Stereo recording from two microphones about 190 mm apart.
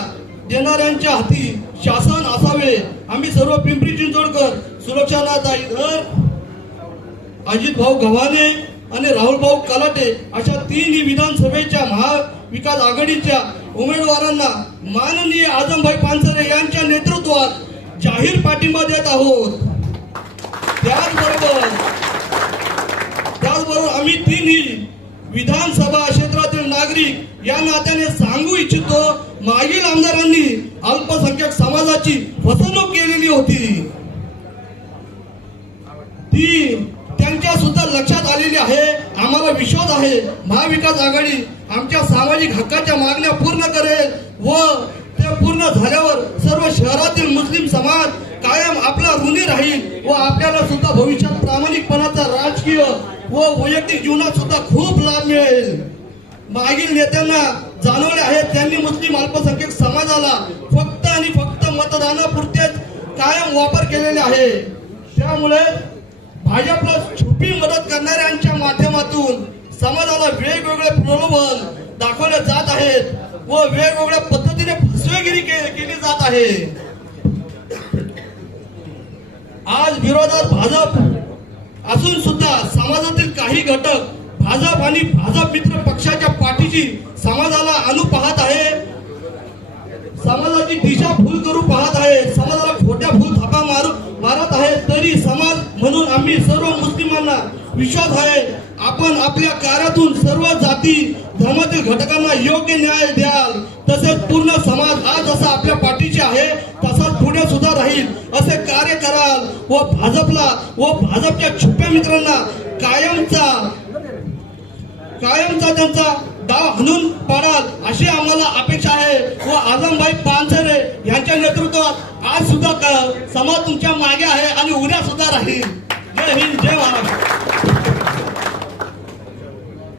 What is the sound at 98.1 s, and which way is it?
A man's voice, 40° left (ahead or behind).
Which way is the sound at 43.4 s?
45° left (ahead or behind).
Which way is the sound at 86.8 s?
40° left (ahead or behind).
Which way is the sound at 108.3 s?
40° left (ahead or behind).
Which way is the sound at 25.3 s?
35° left (ahead or behind).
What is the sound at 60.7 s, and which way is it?
Music, 40° left (ahead or behind).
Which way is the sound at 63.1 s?
40° left (ahead or behind).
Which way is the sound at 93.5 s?
40° left (ahead or behind).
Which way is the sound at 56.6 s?
40° left (ahead or behind).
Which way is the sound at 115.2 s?
40° left (ahead or behind).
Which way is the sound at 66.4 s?
40° left (ahead or behind).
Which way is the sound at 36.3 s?
35° left (ahead or behind).